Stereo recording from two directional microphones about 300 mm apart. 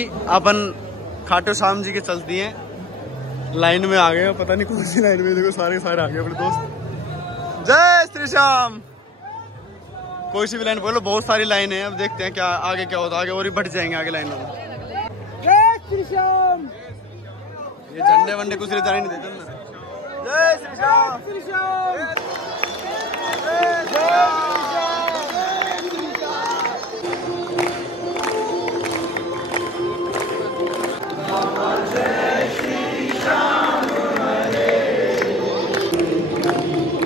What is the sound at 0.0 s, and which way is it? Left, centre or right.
Speech, centre.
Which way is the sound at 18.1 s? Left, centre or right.
Centre.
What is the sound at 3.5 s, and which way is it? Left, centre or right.
A man's voice, centre.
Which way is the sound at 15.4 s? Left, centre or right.
Left.